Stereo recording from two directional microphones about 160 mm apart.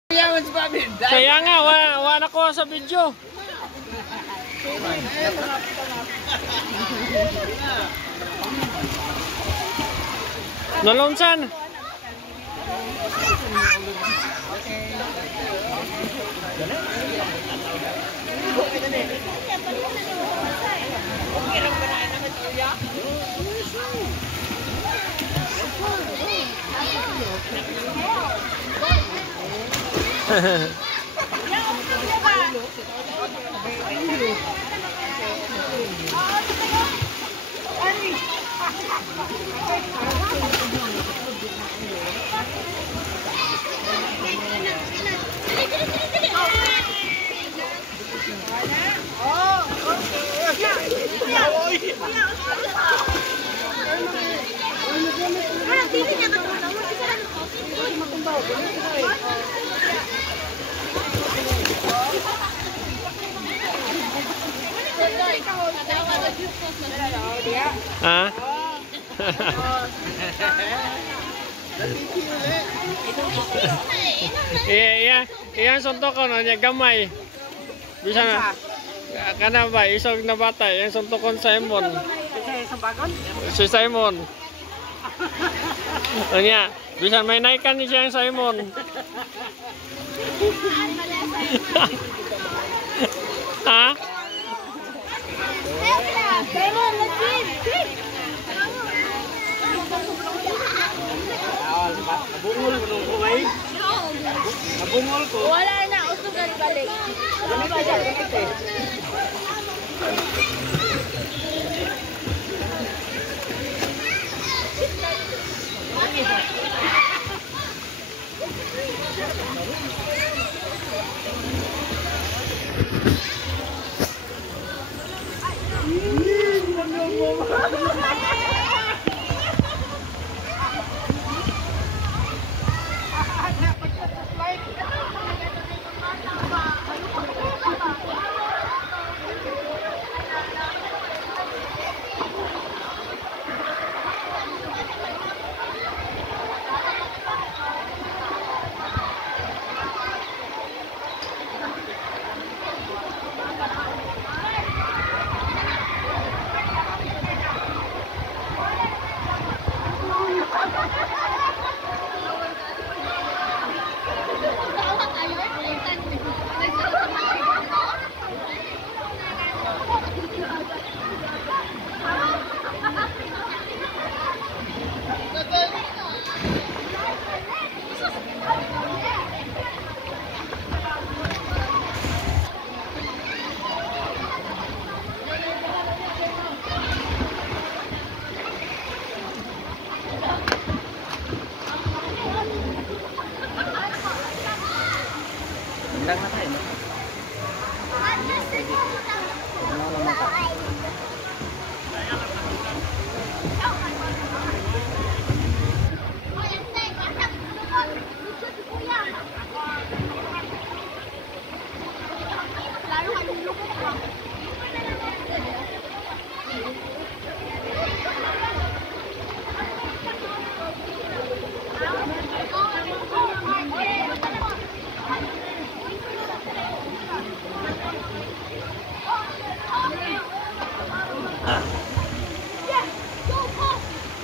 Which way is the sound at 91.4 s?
10° left (ahead or behind).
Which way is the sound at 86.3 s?
10° left (ahead or behind).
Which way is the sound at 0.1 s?
10° left (ahead or behind).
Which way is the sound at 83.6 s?
10° left (ahead or behind).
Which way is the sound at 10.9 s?
15° left (ahead or behind).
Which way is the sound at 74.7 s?
20° left (ahead or behind).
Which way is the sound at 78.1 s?
25° left (ahead or behind).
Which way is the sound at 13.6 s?
10° right (ahead or behind).